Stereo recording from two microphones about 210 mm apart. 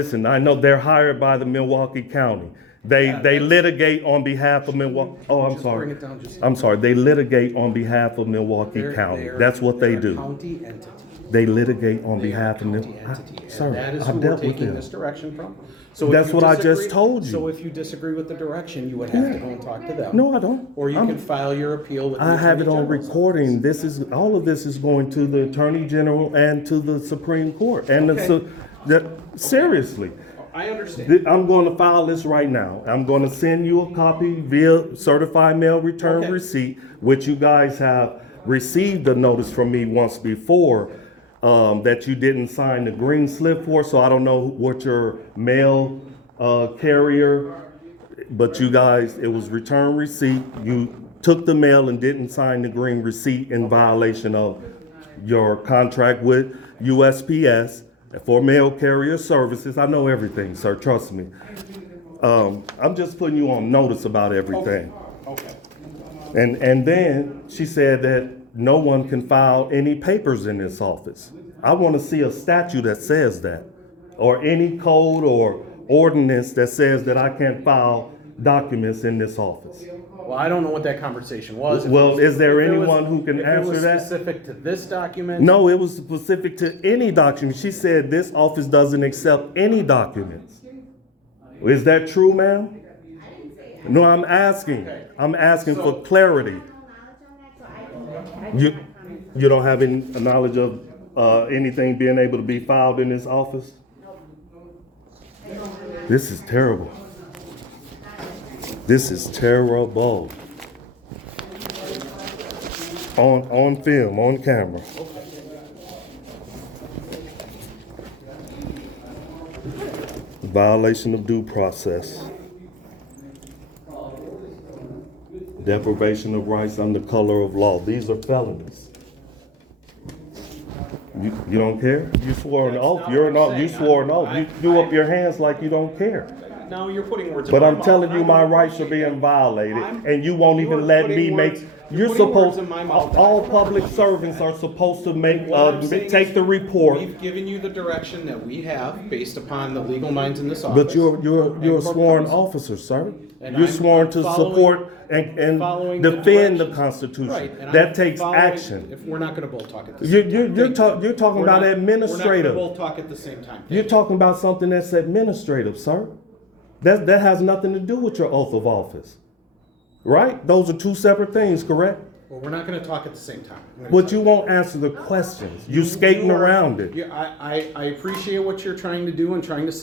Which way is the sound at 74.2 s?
55° left (ahead or behind).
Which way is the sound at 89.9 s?
70° left (ahead or behind).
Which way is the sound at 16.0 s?
55° left (ahead or behind).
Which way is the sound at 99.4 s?
65° left (ahead or behind).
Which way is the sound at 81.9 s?
55° left (ahead or behind).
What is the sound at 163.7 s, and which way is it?
Speech, 60° left (ahead or behind).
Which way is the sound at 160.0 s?
60° left (ahead or behind).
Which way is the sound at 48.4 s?
65° left (ahead or behind).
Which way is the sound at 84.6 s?
10° left (ahead or behind).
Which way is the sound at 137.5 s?
55° left (ahead or behind).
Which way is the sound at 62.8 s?
55° left (ahead or behind).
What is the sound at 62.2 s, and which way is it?
Speech, 70° left (ahead or behind).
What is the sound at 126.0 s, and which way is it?
Speech, 50° left (ahead or behind).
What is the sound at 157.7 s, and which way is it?
Speech, 65° left (ahead or behind).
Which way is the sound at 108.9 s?
60° left (ahead or behind).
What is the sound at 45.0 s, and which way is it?
Speech, 55° left (ahead or behind).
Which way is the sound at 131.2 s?
55° left (ahead or behind).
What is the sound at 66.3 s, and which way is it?
Speech, 55° left (ahead or behind).